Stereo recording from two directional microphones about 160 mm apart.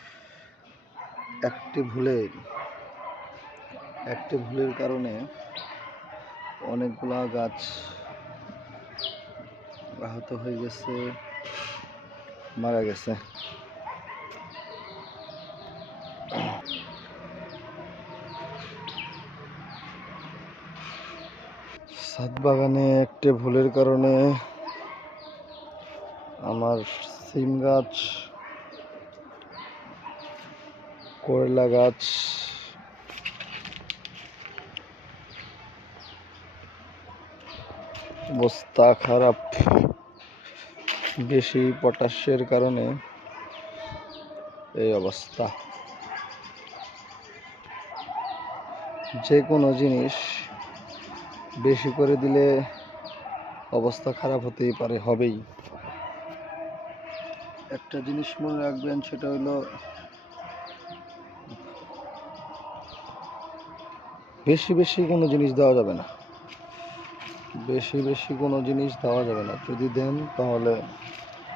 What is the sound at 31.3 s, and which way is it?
Speech, 30° left (ahead or behind).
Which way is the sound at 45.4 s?
40° left (ahead or behind).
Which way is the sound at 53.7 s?
35° left (ahead or behind).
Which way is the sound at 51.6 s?
25° left (ahead or behind).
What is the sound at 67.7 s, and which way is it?
Speech, 25° left (ahead or behind).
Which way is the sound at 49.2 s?
25° left (ahead or behind).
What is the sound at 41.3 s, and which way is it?
Speech, 40° left (ahead or behind).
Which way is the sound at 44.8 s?
25° left (ahead or behind).